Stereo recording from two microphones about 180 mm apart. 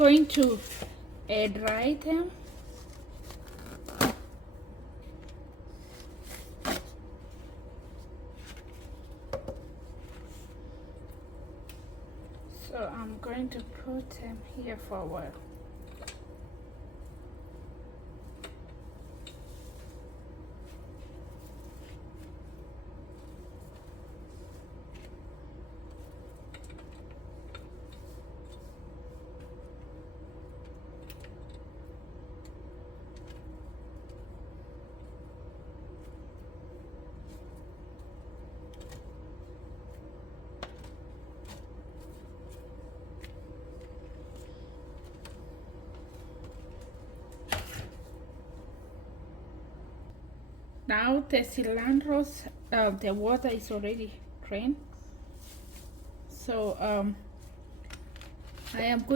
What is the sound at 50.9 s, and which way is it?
A woman's voice, 55° right (ahead or behind).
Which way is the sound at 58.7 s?
55° right (ahead or behind).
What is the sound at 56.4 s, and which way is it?
A woman's voice, 40° right (ahead or behind).